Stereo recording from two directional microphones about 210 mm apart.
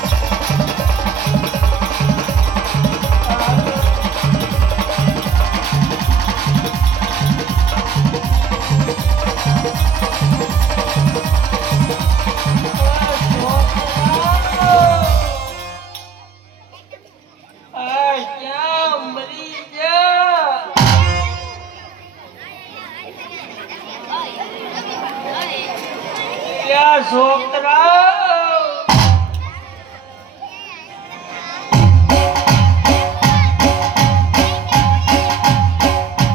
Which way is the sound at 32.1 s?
45° left (ahead or behind).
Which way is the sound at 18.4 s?
45° left (ahead or behind).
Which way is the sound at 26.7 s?
35° left (ahead or behind).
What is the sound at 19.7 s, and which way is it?
Music, 45° left (ahead or behind).